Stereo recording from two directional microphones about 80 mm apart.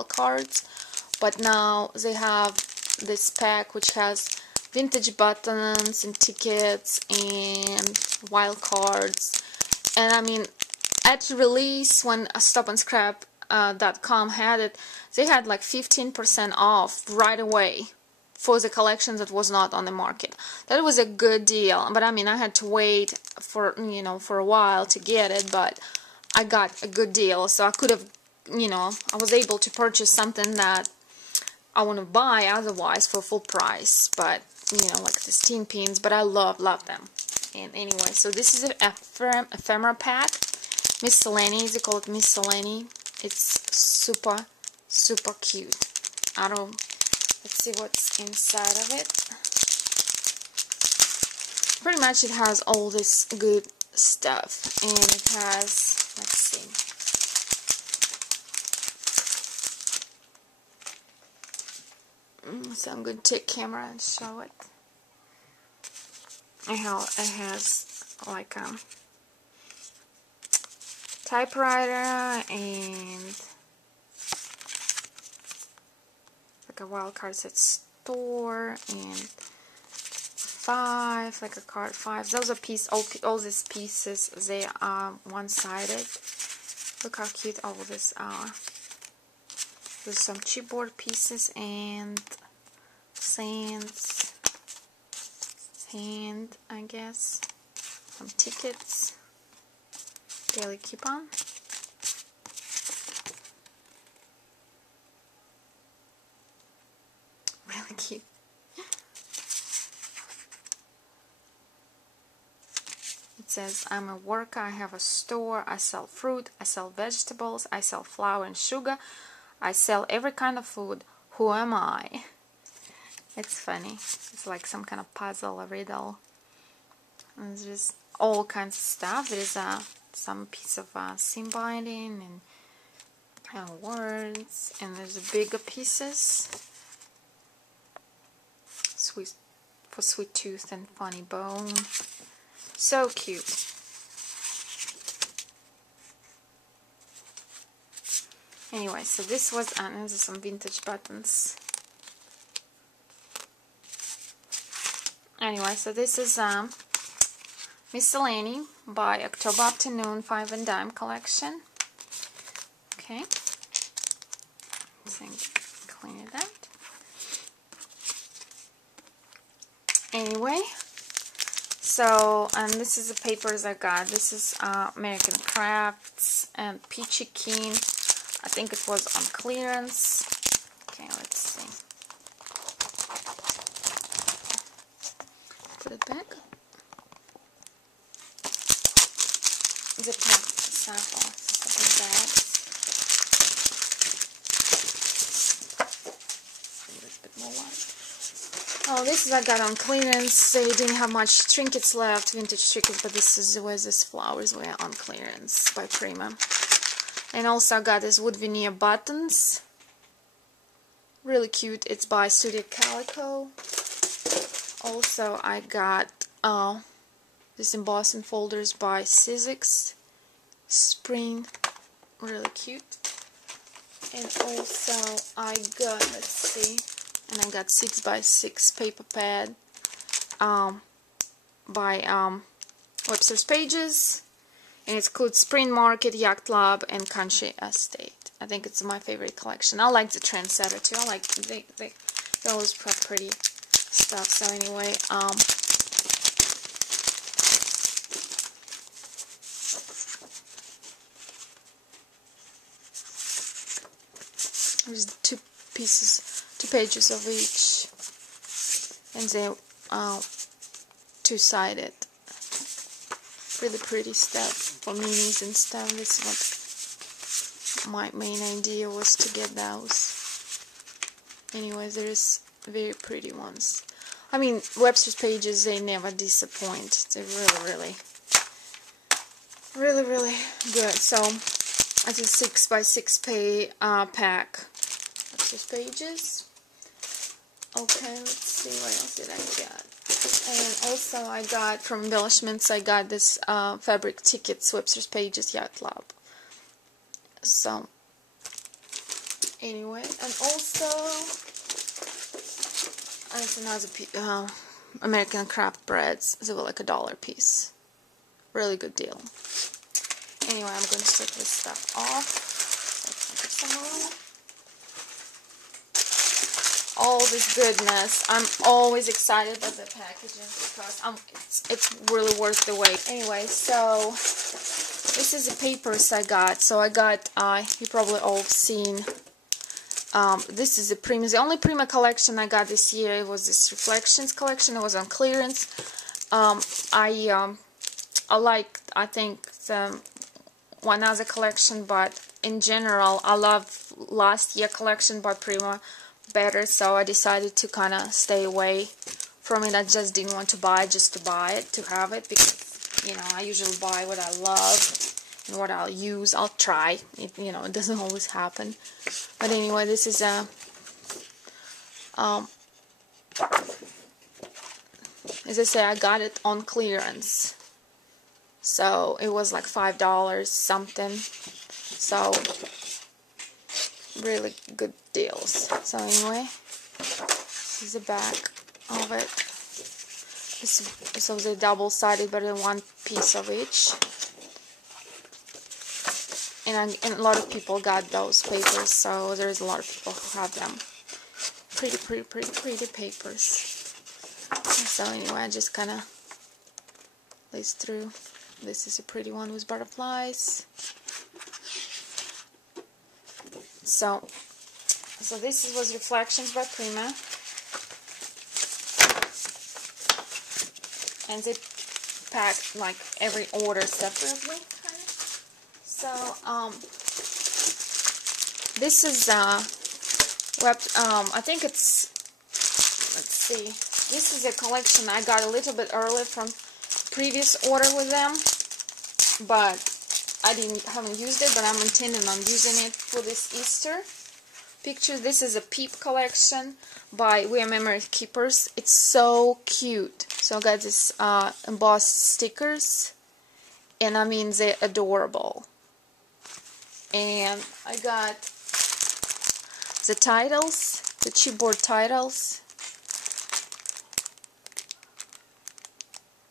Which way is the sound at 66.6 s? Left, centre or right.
Centre.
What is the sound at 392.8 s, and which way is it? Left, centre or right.
Speech, left.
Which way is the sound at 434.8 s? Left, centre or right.
Left.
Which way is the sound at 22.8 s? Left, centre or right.
Left.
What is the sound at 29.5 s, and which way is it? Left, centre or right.
Speech, left.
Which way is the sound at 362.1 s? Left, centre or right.
Left.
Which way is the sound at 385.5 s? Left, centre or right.
Centre.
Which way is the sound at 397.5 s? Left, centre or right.
Left.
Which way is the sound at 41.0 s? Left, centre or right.
Left.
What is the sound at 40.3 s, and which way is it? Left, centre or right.
Crumpling, centre.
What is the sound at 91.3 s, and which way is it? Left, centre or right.
Speech, centre.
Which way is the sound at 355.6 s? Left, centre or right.
Left.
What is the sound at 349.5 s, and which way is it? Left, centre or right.
Speech, left.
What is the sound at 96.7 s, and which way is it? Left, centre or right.
Speech, centre.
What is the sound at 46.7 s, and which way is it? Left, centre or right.
Crumpling, centre.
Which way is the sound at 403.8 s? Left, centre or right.
Left.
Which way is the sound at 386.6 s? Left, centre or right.
Left.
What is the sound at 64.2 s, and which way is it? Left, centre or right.
Speech, centre.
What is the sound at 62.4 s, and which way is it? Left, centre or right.
Speech, left.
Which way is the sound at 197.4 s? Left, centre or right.
Centre.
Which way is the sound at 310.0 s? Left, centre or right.
Centre.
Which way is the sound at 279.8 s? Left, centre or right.
Left.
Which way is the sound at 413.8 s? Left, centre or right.
Centre.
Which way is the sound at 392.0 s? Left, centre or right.
Left.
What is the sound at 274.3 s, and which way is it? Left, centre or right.
A woman's voice, left.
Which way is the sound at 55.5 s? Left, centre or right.
Centre.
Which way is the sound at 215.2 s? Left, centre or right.
Left.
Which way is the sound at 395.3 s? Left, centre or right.
Left.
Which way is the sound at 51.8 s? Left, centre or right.
Left.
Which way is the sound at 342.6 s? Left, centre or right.
Left.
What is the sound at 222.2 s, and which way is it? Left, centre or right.
A woman's voice, left.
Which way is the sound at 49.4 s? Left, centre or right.
Centre.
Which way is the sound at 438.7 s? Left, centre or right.
Left.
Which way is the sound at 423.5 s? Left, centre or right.
Left.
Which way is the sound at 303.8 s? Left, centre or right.
Left.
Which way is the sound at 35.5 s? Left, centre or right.
Left.